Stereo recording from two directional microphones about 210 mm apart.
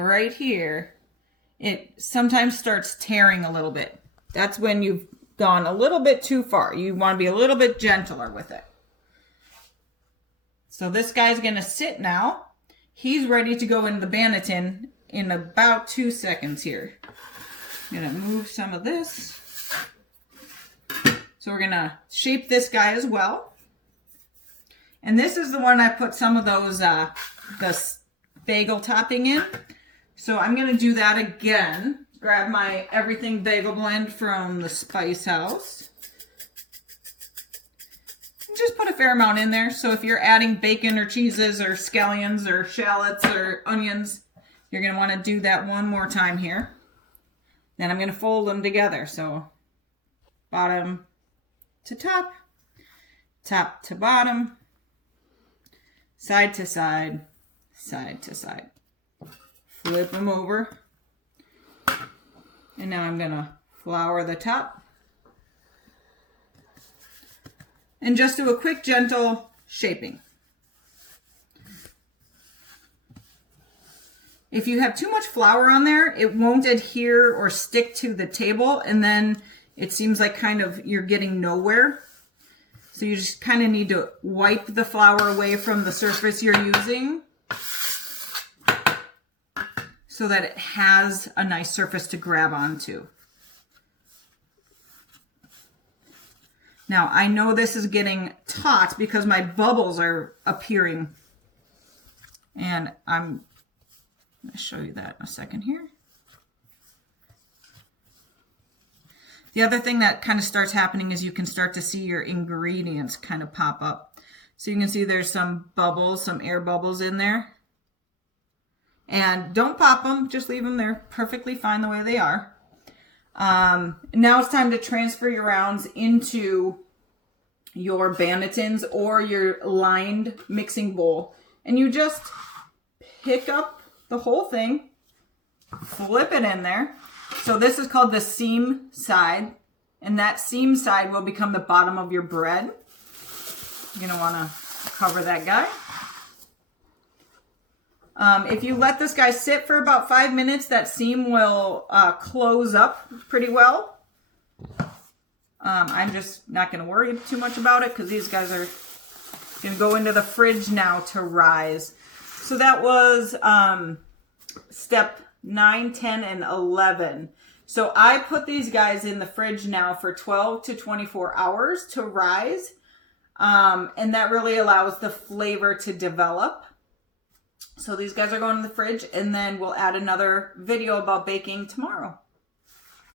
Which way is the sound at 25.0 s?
50° right (ahead or behind).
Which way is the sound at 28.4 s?
50° right (ahead or behind).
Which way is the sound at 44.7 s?
50° right (ahead or behind).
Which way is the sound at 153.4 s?
40° right (ahead or behind).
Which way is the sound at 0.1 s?
45° right (ahead or behind).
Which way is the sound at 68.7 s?
50° right (ahead or behind).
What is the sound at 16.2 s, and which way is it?
A woman's voice, 50° right (ahead or behind).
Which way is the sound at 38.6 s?
55° right (ahead or behind).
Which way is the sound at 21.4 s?
50° right (ahead or behind).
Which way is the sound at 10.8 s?
45° right (ahead or behind).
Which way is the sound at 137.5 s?
50° right (ahead or behind).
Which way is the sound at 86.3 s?
50° right (ahead or behind).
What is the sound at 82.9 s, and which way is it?
Speech, 50° right (ahead or behind).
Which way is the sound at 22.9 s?
50° right (ahead or behind).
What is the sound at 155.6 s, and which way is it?
A woman's voice, 45° right (ahead or behind).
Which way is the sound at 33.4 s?
50° right (ahead or behind).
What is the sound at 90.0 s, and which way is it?
Speech, 50° right (ahead or behind).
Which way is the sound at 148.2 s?
45° right (ahead or behind).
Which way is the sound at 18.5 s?
45° right (ahead or behind).